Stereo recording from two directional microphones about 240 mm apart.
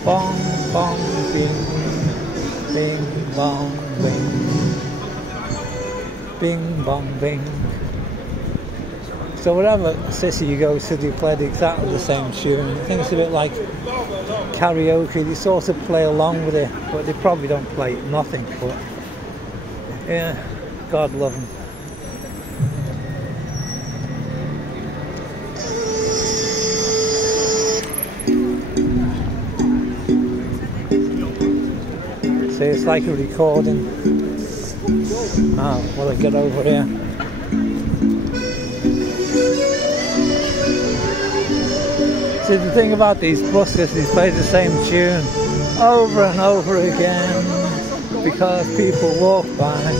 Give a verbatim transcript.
Bong bong bing, bing bong bing, bing bong bing. So wherever city you go, City play exactly the same tune. I think it's a bit like karaoke. They sort of play along with it, but they probably don't play nothing. But yeah, God love them. So it's like a recording. Ah, well, I get over here. See, the thing about these buses, they play the same tune over and over again because people walk by.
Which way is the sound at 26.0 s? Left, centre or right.
Right.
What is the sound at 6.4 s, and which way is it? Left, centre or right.
Speech, centre.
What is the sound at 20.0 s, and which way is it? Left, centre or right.
A man's voice, centre.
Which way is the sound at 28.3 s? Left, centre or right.
Right.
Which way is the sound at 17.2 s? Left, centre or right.
Centre.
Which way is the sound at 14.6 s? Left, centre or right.
Centre.